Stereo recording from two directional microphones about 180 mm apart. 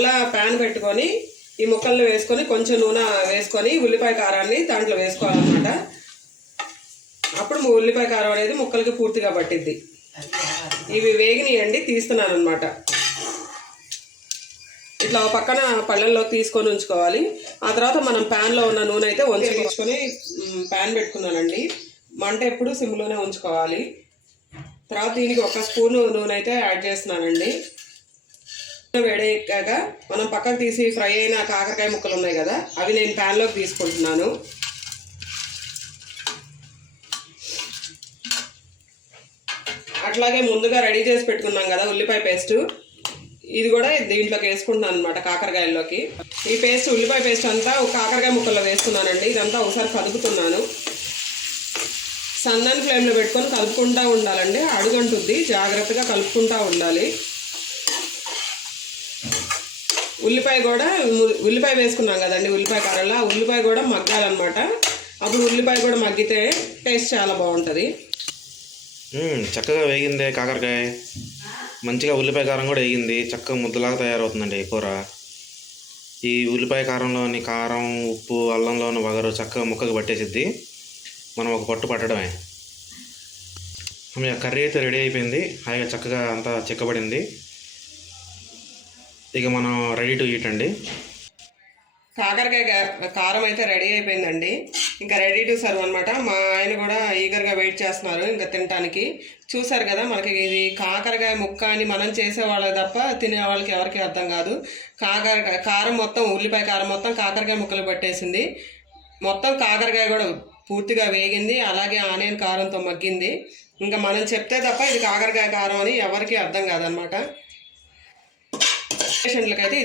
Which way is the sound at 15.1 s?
20° left (ahead or behind).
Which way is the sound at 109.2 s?
45° right (ahead or behind).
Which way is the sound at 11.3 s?
45° left (ahead or behind).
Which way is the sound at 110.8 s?
45° right (ahead or behind).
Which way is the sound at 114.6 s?
Centre (ahead or behind).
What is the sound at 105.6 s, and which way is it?
Speech, 45° right (ahead or behind).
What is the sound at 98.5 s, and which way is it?
Speech, 50° right (ahead or behind).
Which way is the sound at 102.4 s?
45° right (ahead or behind).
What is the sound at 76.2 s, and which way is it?
Speech, centre (ahead or behind).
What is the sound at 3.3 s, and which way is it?
A woman's voice, 50° left (ahead or behind).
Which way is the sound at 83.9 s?
Centre (ahead or behind).